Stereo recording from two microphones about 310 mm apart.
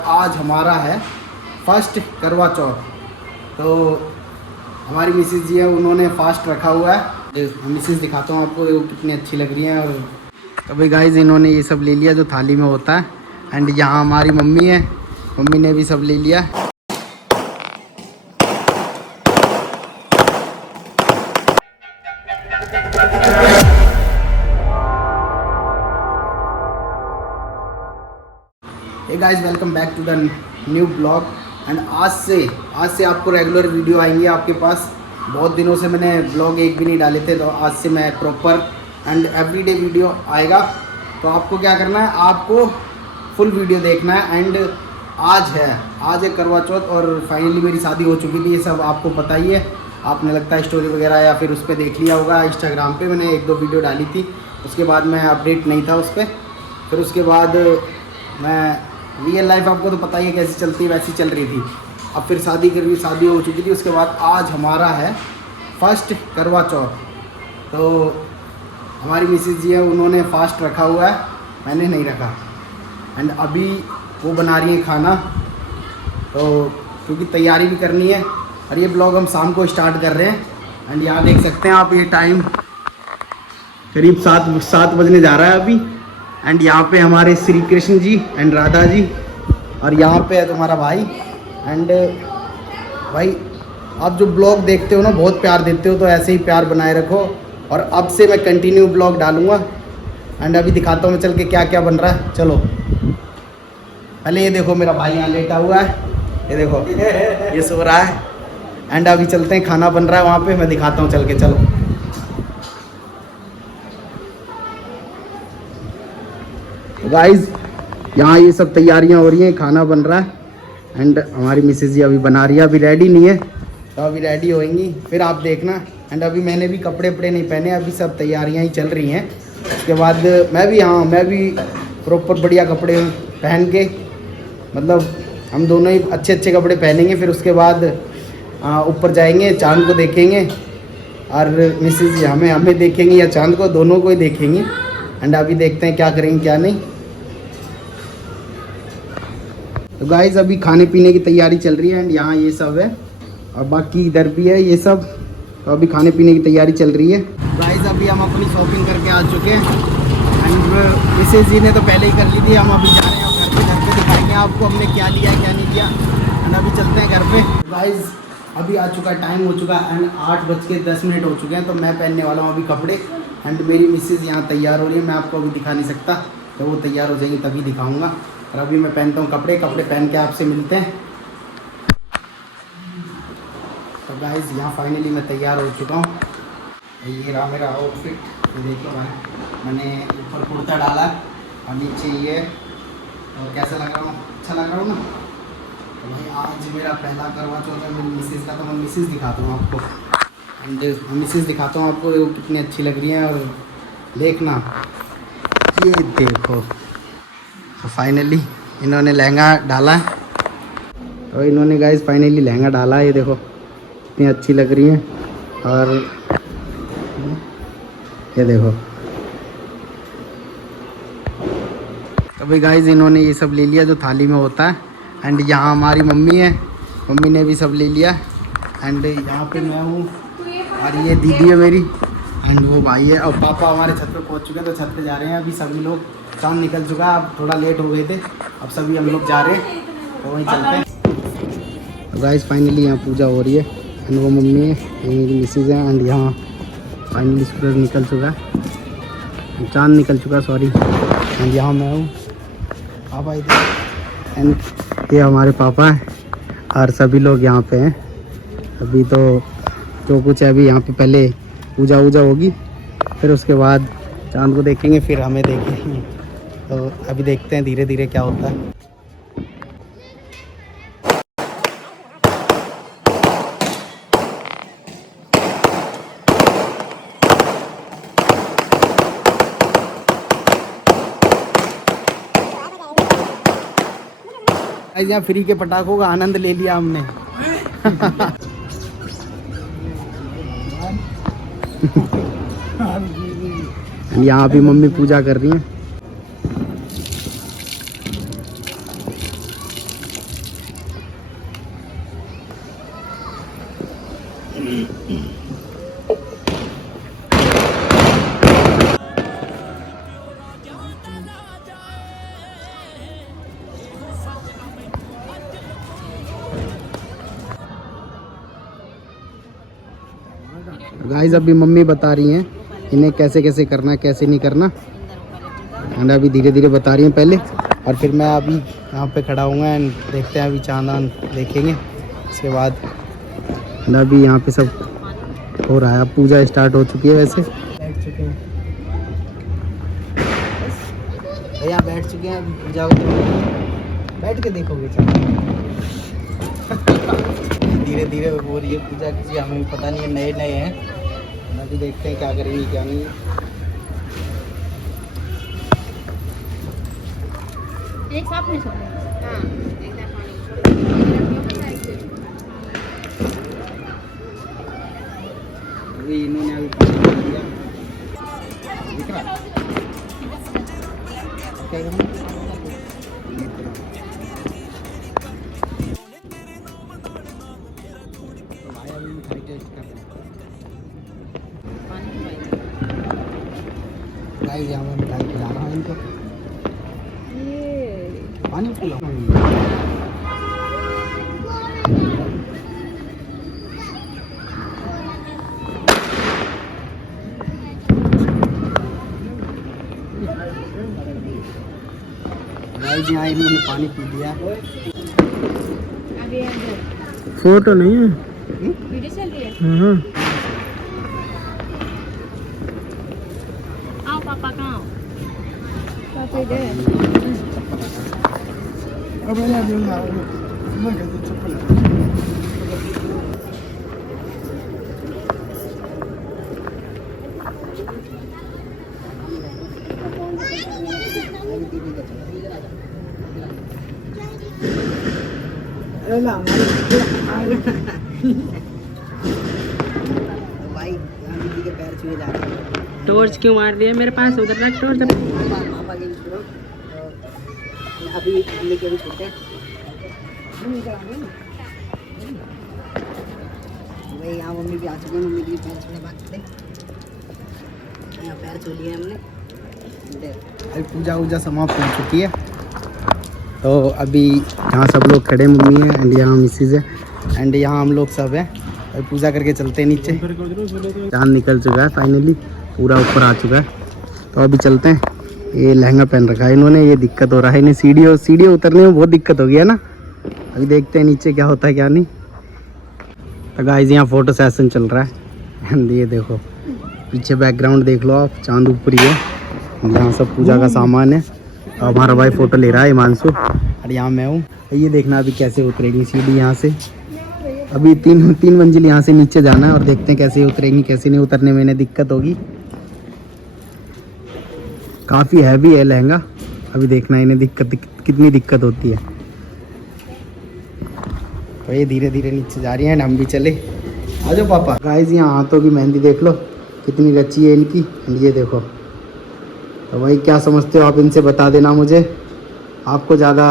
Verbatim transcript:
आज हमारा है फर्स्ट करवा चौथ, तो हमारी मिसेज जी है उन्होंने फास्ट रखा हुआ है। मिसेज दिखाता हूँ आपको कितनी अच्छी लग रही हैं। और तो भाई गाइस इन्होंने ये सब ले लिया जो थाली में होता है। एंड यहाँ हमारी मम्मी है, मम्मी ने भी सब ले लिया। Hey guys welcome back to the new blog. And आज से आज से आपको रेगुलर वीडियो आएंगे आपके पास। बहुत दिनों से मैंने ब्लॉग एक भी नहीं डाले थे, तो आज से मैं प्रॉपर एंड एवरीडे वीडियो आएगा। तो आपको क्या करना है, आपको फुल वीडियो देखना है। एंड आज है आज है करवा चौथ और फाइनली मेरी शादी हो चुकी थी, ये सब आपको पता ही है। आपने लगता है स्टोरी वगैरह या फिर उस पर देख लिया होगा, इंस्टाग्राम पे मैंने एक दो वीडियो डाली थी। उसके बाद मैं अपडेट नहीं था उस पर। फिर उसके बाद मैं रियल लाइफ आपको तो पता ही है कैसी चलती है, वैसी चल रही थी। अब फिर शादी कर शादी हो चुकी थी। उसके बाद आज हमारा है फर्स्ट करवा चौथ, तो हमारी मिसेज जी है उन्होंने फास्ट रखा हुआ है, मैंने नहीं रखा। एंड अभी वो बना रही है खाना, तो क्योंकि तैयारी भी करनी है। और ये ब्लॉग हम शाम को स्टार्ट कर रहे हैं। एंड यहाँ देख सकते हैं आप, ये टाइम करीब सात सात बजने जा रहा है अभी। एंड यहाँ पे हमारे श्री कृष्ण जी एंड राधा जी, और यहाँ पे है तुम्हारा भाई। एंड भाई आप जो ब्लॉग देखते हो ना, बहुत प्यार देते हो, तो ऐसे ही प्यार बनाए रखो। और अब से मैं कंटिन्यू ब्लॉग डालूँगा। एंड अभी दिखाता हूँ मैं चल के क्या क्या बन रहा है। चलो पहले ये देखो, मेरा भाई यहाँ लेटा हुआ है, ये देखो ये सो रहा है। एंड अभी चलते हैं, खाना बन रहा है वहाँ पे, मैं दिखाता हूँ चल के। चलो गाइस यहाँ ये सब तैयारियां हो रही हैं, खाना बन रहा है। एंड हमारी मिसेज जी अभी बना रही है, अभी रेडी नहीं है, तो अभी रेडी होएंगी फिर आप देखना। एंड अभी मैंने भी कपड़े वपड़े नहीं पहने, अभी सब तैयारियां ही चल रही हैं। उसके बाद मैं भी हाँ मैं भी प्रॉपर बढ़िया कपड़े पहन के, मतलब हम दोनों ही अच्छे अच्छे कपड़े पहनेंगे। फिर उसके बाद ऊपर जाएंगे, चाँद को देखेंगे। और मिसेज जी हमें हमें देखेंगी या चाँद को, दोनों को ही देखेंगी। एंड अभी देखते हैं क्या करेंगे क्या नहीं। तो गाइस अभी खाने पीने की तैयारी चल रही है। एंड यहाँ ये सब है, और बाकी इधर भी है ये सब। तो अभी खाने पीने की तैयारी चल रही है। गाइस अभी हम अपनी शॉपिंग करके आ चुके हैं। एंड मिसेज जी ने तो पहले ही कर ली थी। हम अभी जा रहे हैं घर पे घर पे दिखाएंगे आपको हमने क्या लिया क्या नहीं लिया। एंड अभी चलते हैं घर पे। गाइस अभी आ चुका टाइम हो चुका है, एंड आठ बज के दस मिनट हो चुके हैं। तो मैं पहनने वाला हूँ अभी कपड़े। एंड मेरी मिसेज यहाँ तैयार हो रही है, मैं आपको अभी दिखा नहीं सकता, तो वो तैयार हो जाएंगी तभी दिखाऊंगा। और अभी मैं पहनता हूँ कपड़े कपड़े पहन के आपसे मिलते हैं। तो गाइस यहाँ फाइनली मैं तैयार हो चुका हूँ। ये रहा मेरा आउटफिट, ये देख लो भाई। मैंने ऊपर कुर्ता डाला और नीचे ये, और कैसा लग रहा हूँ, अच्छा लग रहा हूँ ना। तो भाई आज मेरा पहला करवा चौथ है मेरी मिसेज का, तो मैं मिसेज दिखाता हूँ आपको। एंड मिसेज दिखाता हूँ आपको कितनी अच्छी लग रही हैं। और देखना ये देखो, तो फाइनली इन्होंने लहंगा डाला है। तो इन्होंने गाइस फाइनली लहंगा डाला है, ये देखो कितनी अच्छी लग रही हैं। और ये देखो, तो भाई गाइस इन्होंने ये सब ले लिया जो थाली में होता है। एंड यहाँ हमारी मम्मी है, मम्मी ने भी सब ले लिया। एंड यहाँ पे मैं हूँ, और ये दीदी है मेरी, एंड वो भाई है। और पापा हमारे छत पे पहुँच चुके हैं, तो छत पे जा रहे हैं अभी सभी लोग। शाम निकल चुका है, अब थोड़ा लेट हो गए थे, अब सभी हम लोग जा रहे हैं, तो वहीं चलते हैं। तो गाइस फाइनली यहाँ पूजा हो रही है। एंड वो मम्मी है, ये मेरी मिसेज है। एंड यहाँ फाइनली सूरज निकल चुका है, चाँद निकल चुका है सॉरी। एंड यहाँ मैं हूँ, पापा इधर। एंड ये हमारे पापा हैं, और सभी लोग यहाँ पे हैं। अभी तो जो कुछ है अभी यहाँ पे पहले पूजा वूजा होगी, फिर उसके बाद चाँद को देखेंगे, फिर हमें देखेंगे। तो अभी देखते हैं धीरे धीरे क्या होता है। यहाँ फ्री के पटाखों का आनंद ले लिया हमने। यहाँ भी मम्मी पूजा कर रही हैं। गाइस अभी मम्मी बता रही हैं इन्हें कैसे कैसे करना है कैसे नहीं करना, एंड अभी धीरे धीरे बता रही हैं पहले, और फिर मैं अभी यहाँ पे खड़ा हूँ एंड देखते हैं अभी चांदान देखेंगे इसके बाद। अभी यहाँ पे सब हो रहा है, अब पूजा स्टार्ट हो चुकी है। वैसे बैठ चुके हैं यहाँ बैठ चुके हैं अभी पूजा बैठ के देखोगे चांद धीरे धीरे हो रही है पूजा, किसी हमें भी पता नहीं है, नए नए हैं अभी देखते हैं क्या करेंगे क्या नहीं। एक साथ में हाँ अभी इन्होंने अभी पानी दिया दिख रहा क्या करना यहाँ में मिठाई खिला रहा हूँ इनको, पानी पिलाऊंगा। गाइस यहाँ इन्होंने पानी पी लिया। फोटो नहीं है, वीडियो चल रही है। हाँ पापा कहाँ पापा इधर अब यहाँ भी ना मैं कहती चप्पल एला भाई यहाँ दीदी के पैर छुए जा रहे हैं। टॉर्च क्यों मार दिया मेरे पास, उधर रख टॉर्च। पापा के अभी लेके अभी छूटे भाई। यहाँ मम्मी भी आ चुकी है, मम्मी की पैर छूने बात यहाँ पैर छू लिए हमने। अभी पूजा वूजा समाप्त हो चुकी है, तो अभी यहाँ सब लोग खड़े मम्मी है एंड यहाँ मिसिज है एंड यहाँ हम लोग सब हैं। अभी पूजा करके चलते हैं नीचे। चांद निकल चुका है फाइनली, पूरा ऊपर आ चुका है, तो अभी चलते हैं। ये लहंगा पहन रखा है इन्होंने, ये दिक्कत हो रहा है इन्हें सीढ़ियों सीढ़ियों उतरने में बहुत दिक्कत हो गया ना। अभी देखते हैं नीचे क्या होता है क्या नहीं। तो गाइस यहाँ फोटो सेशन चल रहा है एंड ये देखो पीछे बैकग्राउंड देख लो आप, चांद ऊपर ही है। यहाँ सब पूजा का सामान है, हमारा भाई फोटो ले रहा है हिमांशु, और यहाँ मैं हूँ। ये देखना अभी कैसे उतरेगी सीढ़ी यहाँ से। अभी तीन तीन मंजिल यहाँ से नीचे जाना है और देखते हैं कैसे उतरेंगी कैसे नहीं। उतरने में इन्हें दिक्कत होगी, काफ़ी हैवी है लहंगा। अभी देखना इन्हें दिक्कत कितनी दिक्कत होती है। तो ये धीरे धीरे नीचे जा रही हैं, हम भी चले। आ जाओ पापा। गाइस यहाँ हाथों की मेहंदी देख लो कितनी रची है इनकी, ये देखो। तो भाई क्या समझते हो आप, इनसे बता देना मुझे, आपको ज़्यादा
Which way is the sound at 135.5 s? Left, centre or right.
Centre.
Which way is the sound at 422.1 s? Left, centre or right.
Centre.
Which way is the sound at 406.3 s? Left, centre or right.
Centre.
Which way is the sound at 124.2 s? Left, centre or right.
Centre.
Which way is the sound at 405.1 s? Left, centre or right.
Centre.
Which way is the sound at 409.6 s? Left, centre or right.
Right.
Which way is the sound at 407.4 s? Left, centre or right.
Right.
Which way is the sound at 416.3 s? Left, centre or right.
Centre.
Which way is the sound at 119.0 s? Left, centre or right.
Centre.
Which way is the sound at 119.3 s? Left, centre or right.
Centre.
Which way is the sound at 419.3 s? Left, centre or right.
Centre.